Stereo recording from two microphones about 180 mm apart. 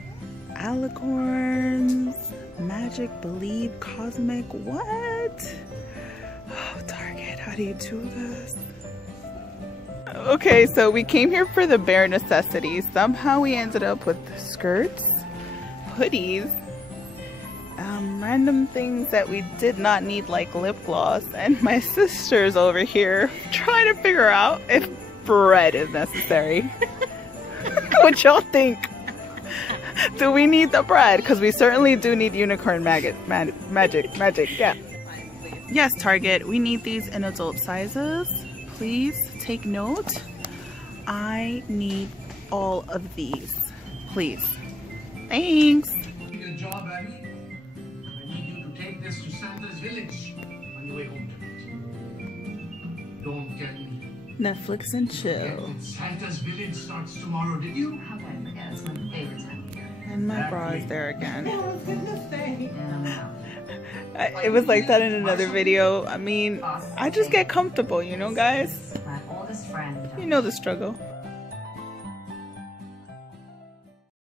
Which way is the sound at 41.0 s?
Centre (ahead or behind).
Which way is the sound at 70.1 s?
Centre (ahead or behind).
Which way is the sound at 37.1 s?
5° right (ahead or behind).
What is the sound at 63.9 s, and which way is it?
A man's voice, 5° left (ahead or behind).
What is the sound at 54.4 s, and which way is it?
Speech, 30° left (ahead or behind).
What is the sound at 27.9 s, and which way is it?
Speech, 10° left (ahead or behind).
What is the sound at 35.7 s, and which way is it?
Speech, 5° right (ahead or behind).